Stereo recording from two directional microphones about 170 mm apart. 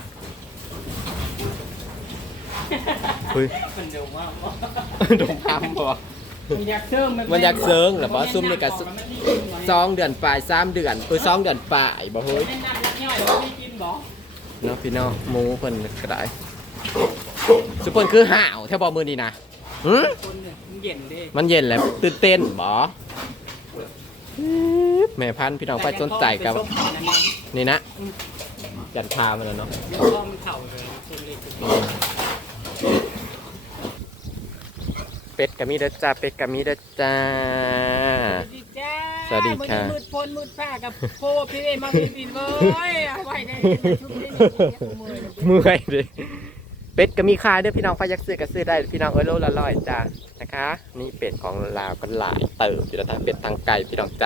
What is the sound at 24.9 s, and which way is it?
Speech, 25° left (ahead or behind).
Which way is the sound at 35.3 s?
20° left (ahead or behind).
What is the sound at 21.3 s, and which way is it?
Speech, 35° left (ahead or behind).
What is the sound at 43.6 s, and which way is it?
Speech, 15° right (ahead or behind).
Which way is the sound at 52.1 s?
30° left (ahead or behind).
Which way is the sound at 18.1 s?
30° left (ahead or behind).